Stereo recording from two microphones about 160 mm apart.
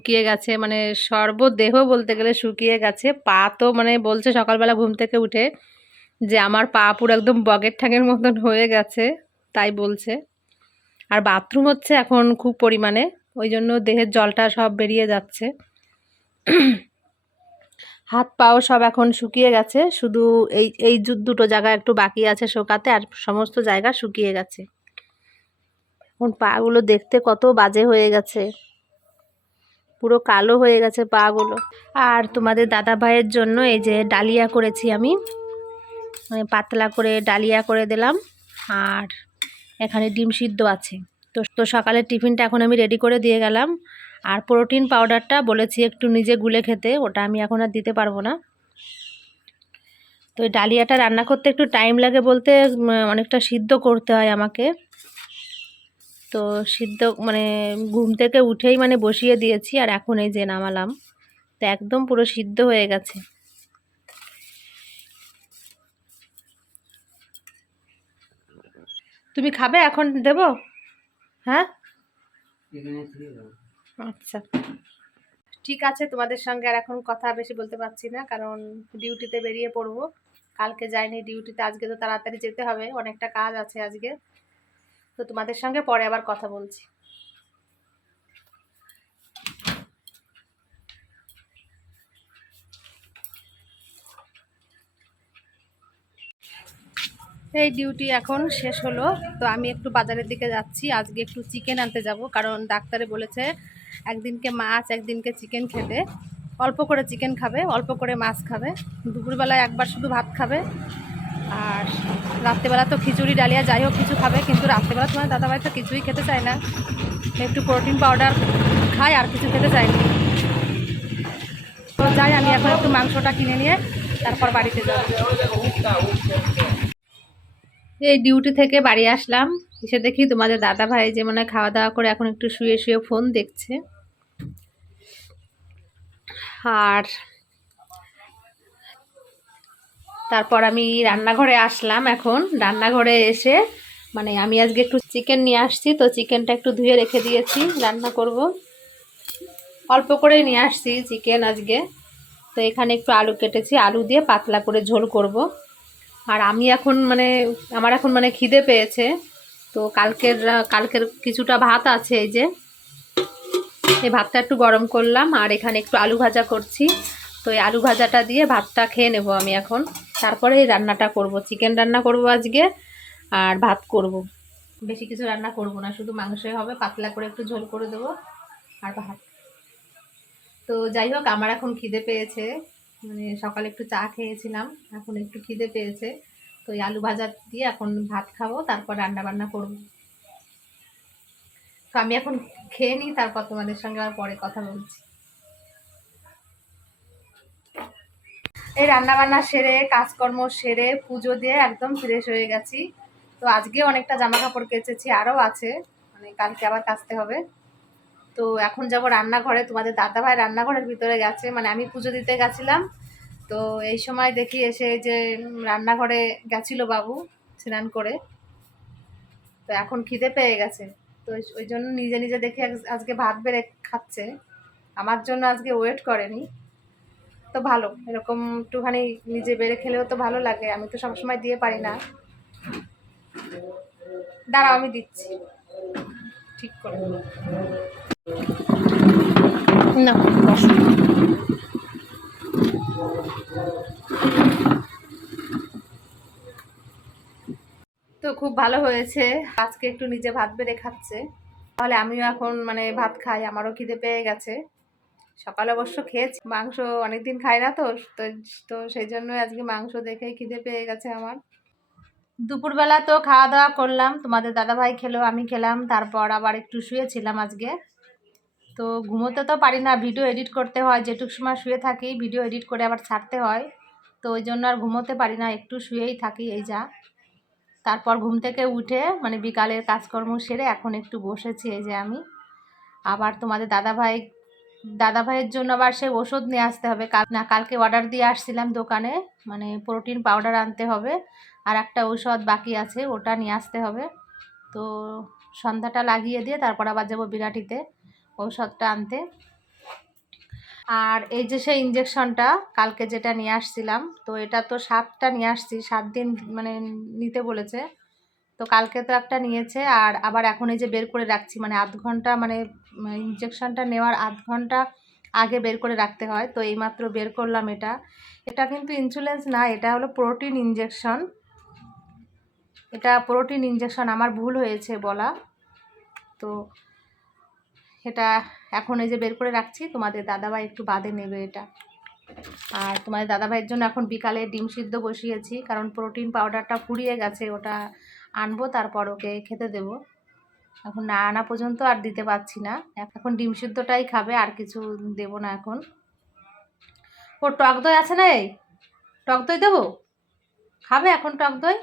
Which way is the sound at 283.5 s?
25° right (ahead or behind).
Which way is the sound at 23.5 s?
10° left (ahead or behind).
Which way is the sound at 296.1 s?
25° right (ahead or behind).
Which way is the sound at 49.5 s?
5° left (ahead or behind).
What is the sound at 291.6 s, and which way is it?
A woman's voice, 25° right (ahead or behind).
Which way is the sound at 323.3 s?
5° right (ahead or behind).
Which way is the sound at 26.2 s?
15° left (ahead or behind).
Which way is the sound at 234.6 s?
15° left (ahead or behind).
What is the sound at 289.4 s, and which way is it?
Speech, centre (ahead or behind).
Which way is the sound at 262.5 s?
30° right (ahead or behind).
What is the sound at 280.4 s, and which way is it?
A woman's voice, 25° right (ahead or behind).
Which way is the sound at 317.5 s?
Centre (ahead or behind).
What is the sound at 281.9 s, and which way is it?
Speech, centre (ahead or behind).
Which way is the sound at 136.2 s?
10° left (ahead or behind).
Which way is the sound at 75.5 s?
10° left (ahead or behind).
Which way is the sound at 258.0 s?
15° left (ahead or behind).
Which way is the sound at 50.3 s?
10° left (ahead or behind).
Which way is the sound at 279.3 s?
25° right (ahead or behind).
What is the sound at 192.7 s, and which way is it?
A woman's voice, 10° left (ahead or behind).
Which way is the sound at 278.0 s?
Centre (ahead or behind).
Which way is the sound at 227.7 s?
15° left (ahead or behind).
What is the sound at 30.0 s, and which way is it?
Speech, 15° left (ahead or behind).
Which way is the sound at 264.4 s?
30° right (ahead or behind).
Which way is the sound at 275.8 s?
30° right (ahead or behind).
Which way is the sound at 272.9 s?
Centre (ahead or behind).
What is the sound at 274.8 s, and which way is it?
Speech, centre (ahead or behind).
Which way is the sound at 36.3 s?
5° left (ahead or behind).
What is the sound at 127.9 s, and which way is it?
Speech, 5° left (ahead or behind).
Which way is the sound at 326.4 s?
15° right (ahead or behind).